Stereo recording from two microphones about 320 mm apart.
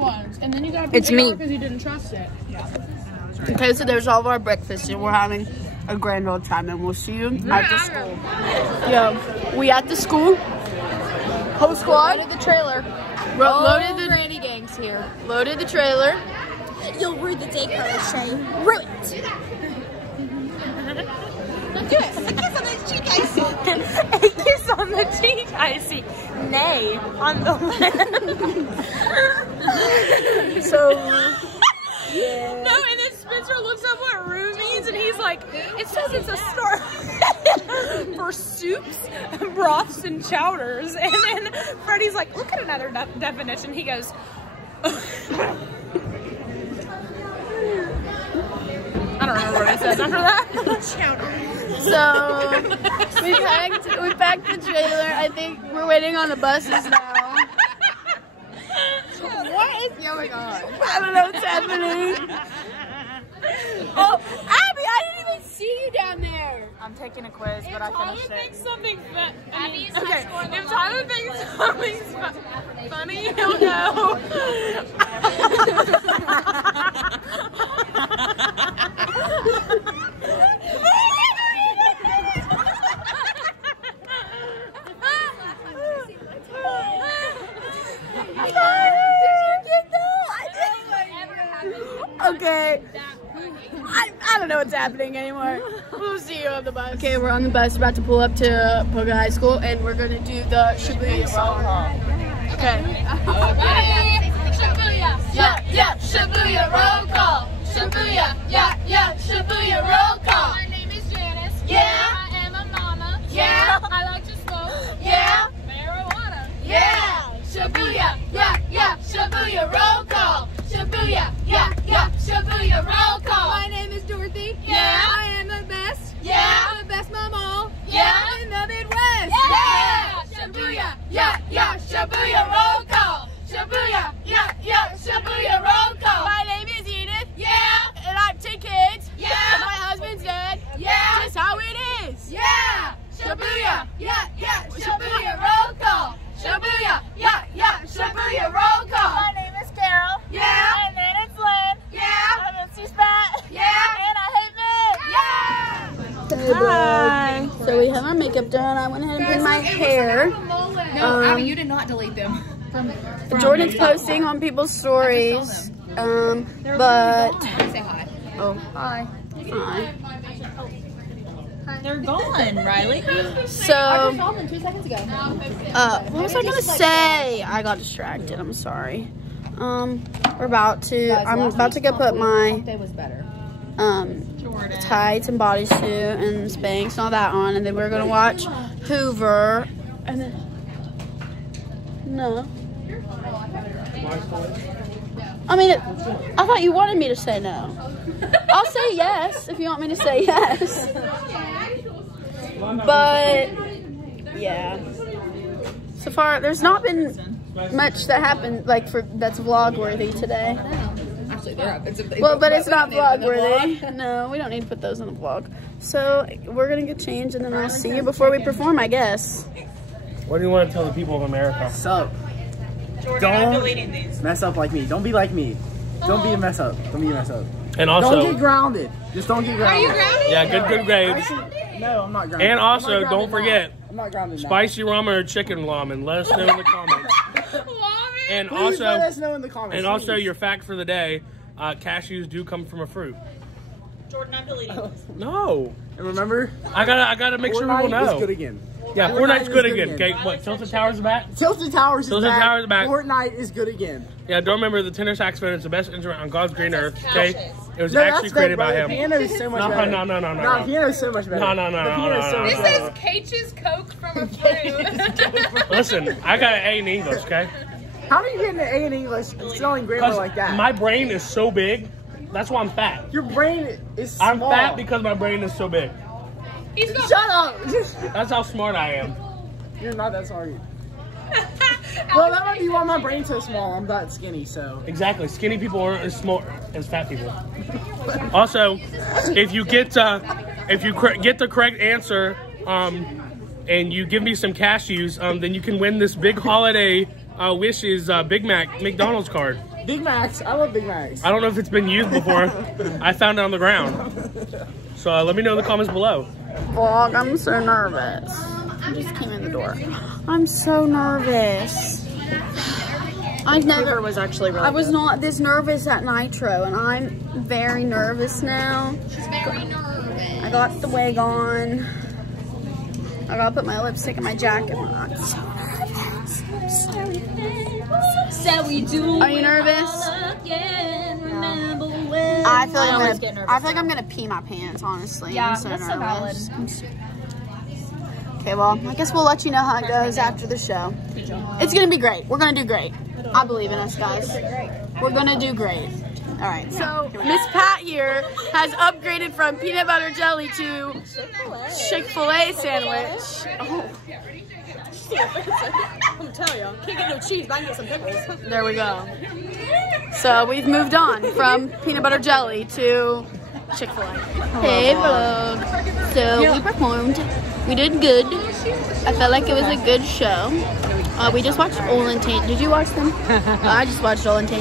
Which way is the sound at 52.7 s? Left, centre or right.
Right.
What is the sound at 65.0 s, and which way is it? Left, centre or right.
Music, centre.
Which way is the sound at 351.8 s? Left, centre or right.
Centre.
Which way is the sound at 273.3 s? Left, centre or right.
Centre.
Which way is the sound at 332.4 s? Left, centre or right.
Centre.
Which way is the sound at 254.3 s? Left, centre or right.
Centre.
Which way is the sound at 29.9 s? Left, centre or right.
Left.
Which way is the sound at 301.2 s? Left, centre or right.
Centre.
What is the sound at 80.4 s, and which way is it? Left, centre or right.
Snicker, left.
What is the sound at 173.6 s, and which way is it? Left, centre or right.
Speech, centre.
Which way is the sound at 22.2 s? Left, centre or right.
Centre.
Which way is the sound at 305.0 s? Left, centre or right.
Centre.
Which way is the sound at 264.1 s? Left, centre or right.
Centre.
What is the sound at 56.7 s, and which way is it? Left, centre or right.
Snicker, right.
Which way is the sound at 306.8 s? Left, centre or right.
Centre.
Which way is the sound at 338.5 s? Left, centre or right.
Centre.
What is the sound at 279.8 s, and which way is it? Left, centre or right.
A woman's voice, centre.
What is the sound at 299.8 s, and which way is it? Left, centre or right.
A woman's voice, centre.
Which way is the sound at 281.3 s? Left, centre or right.
Left.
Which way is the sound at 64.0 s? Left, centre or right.
Centre.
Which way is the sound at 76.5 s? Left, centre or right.
Centre.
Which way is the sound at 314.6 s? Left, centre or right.
Centre.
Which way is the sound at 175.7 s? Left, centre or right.
Centre.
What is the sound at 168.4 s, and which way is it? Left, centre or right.
Speech, centre.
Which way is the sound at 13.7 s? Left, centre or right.
Centre.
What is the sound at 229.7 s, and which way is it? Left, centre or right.
Speech, left.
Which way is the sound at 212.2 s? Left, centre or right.
Centre.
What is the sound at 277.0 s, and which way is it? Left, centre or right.
A woman's voice, centre.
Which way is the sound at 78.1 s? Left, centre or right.
Centre.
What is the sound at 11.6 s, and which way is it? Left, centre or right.
Speech, centre.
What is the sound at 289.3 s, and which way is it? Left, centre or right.
Speech, centre.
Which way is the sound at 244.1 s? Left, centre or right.
Left.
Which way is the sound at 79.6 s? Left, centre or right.
Centre.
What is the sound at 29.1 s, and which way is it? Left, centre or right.
Speech, centre.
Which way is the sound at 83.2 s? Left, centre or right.
Left.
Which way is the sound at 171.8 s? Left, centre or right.
Right.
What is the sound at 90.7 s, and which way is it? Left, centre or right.
Chatter, left.